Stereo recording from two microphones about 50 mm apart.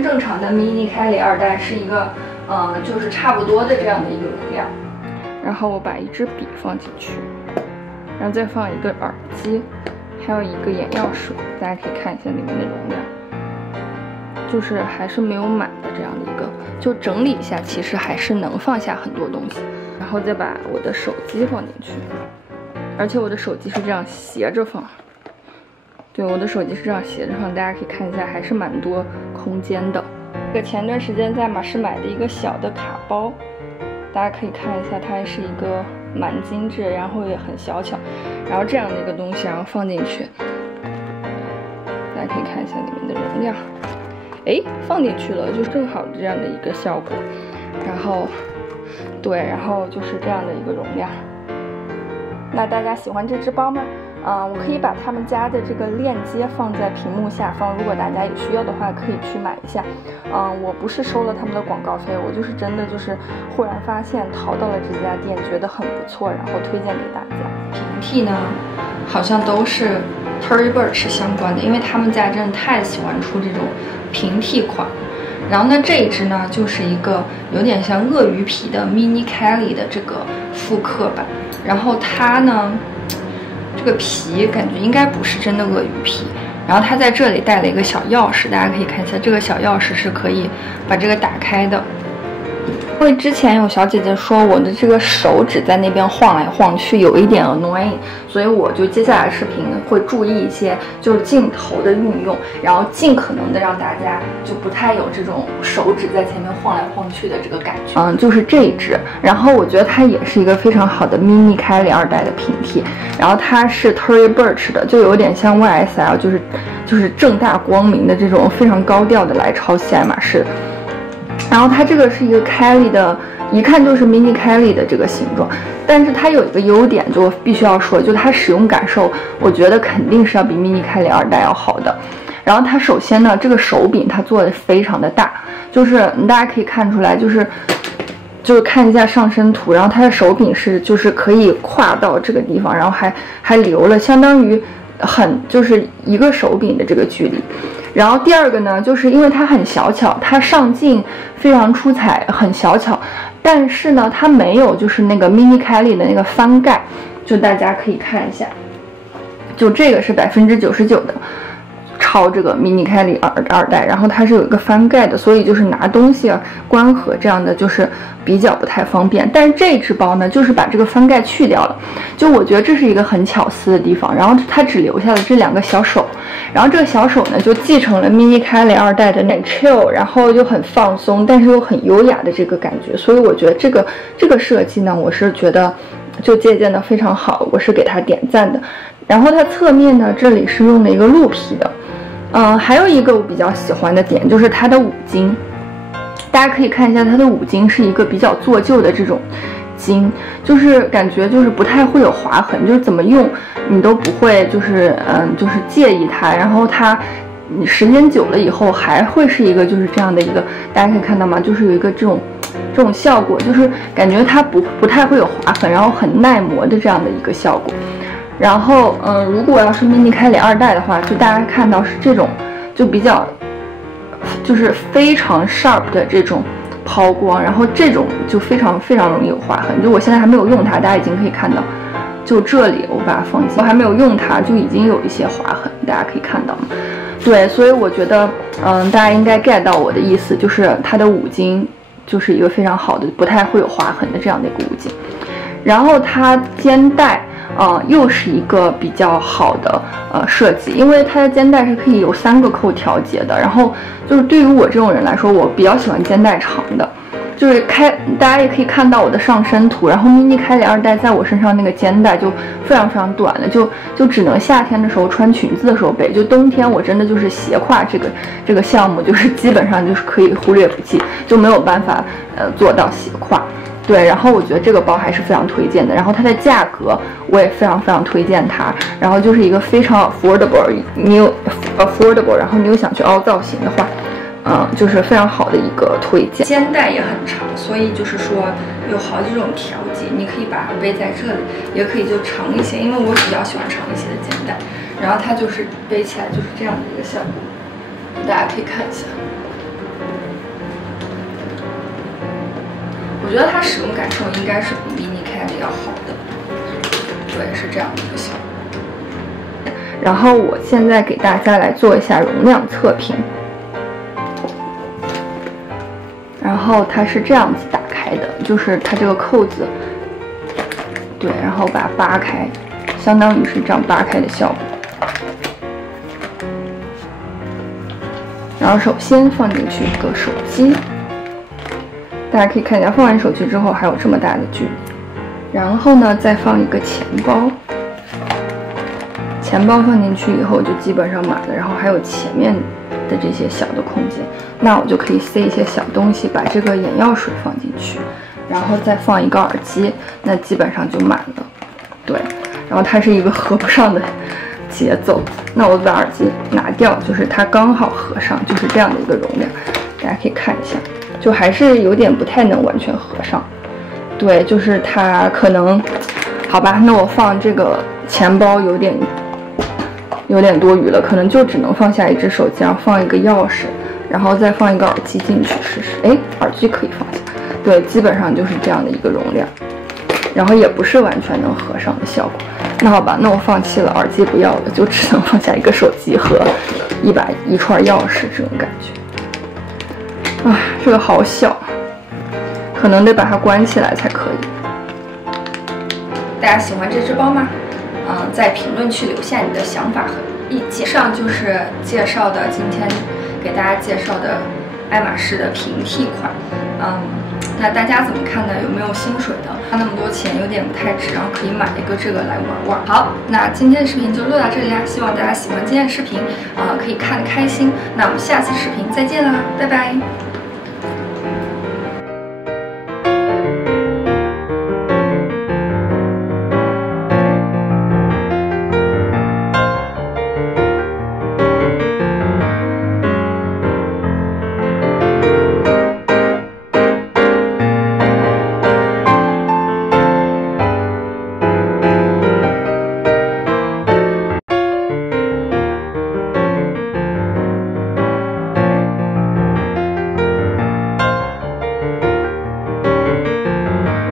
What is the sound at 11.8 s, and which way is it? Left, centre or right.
Speech, right.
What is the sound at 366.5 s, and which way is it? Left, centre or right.
Speech, right.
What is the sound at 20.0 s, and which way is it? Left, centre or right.
Speech, right.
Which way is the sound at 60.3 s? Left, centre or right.
Right.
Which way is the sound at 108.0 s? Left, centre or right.
Right.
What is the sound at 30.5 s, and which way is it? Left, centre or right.
Speech, centre.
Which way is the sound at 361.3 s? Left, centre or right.
Centre.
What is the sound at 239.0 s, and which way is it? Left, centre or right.
A woman's voice, right.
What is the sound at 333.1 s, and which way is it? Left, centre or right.
Speech, right.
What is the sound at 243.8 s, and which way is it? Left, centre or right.
A woman's voice, right.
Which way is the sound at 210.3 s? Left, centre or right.
Right.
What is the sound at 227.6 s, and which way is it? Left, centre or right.
A woman's voice, right.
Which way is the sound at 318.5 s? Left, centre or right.
Centre.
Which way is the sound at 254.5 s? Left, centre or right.
Right.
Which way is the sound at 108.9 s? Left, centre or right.
Right.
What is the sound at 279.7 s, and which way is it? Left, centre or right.
A woman's voice, right.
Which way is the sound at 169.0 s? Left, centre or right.
Centre.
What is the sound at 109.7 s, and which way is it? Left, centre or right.
Speech, right.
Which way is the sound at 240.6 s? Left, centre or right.
Right.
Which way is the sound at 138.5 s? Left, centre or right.
Right.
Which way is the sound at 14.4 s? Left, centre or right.
Right.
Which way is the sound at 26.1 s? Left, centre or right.
Right.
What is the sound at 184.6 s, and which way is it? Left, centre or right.
Speech, right.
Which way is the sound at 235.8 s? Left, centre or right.
Right.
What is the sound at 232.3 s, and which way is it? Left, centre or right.
Speech, right.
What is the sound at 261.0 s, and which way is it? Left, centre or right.
Speech, right.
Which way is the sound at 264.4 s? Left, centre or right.
Right.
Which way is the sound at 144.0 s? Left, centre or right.
Right.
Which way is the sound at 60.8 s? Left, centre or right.
Right.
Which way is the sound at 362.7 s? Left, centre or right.
Right.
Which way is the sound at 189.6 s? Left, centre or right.
Centre.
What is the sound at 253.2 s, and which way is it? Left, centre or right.
A woman's voice, right.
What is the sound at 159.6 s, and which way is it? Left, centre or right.
Speech, right.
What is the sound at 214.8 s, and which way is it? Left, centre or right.
Speech, right.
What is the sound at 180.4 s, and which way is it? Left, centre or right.
Speech, right.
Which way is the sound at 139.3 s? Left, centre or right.
Right.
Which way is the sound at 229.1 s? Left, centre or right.
Right.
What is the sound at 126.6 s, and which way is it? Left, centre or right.
Speech, right.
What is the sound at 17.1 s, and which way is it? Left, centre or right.
Speech, centre.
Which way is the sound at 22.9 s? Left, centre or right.
Right.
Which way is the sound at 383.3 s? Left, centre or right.
Right.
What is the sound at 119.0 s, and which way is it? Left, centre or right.
Speech, right.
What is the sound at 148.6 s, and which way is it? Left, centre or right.
Speech, right.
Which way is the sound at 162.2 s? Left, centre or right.
Right.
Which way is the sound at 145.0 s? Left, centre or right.
Right.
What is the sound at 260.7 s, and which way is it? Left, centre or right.
A woman's voice, right.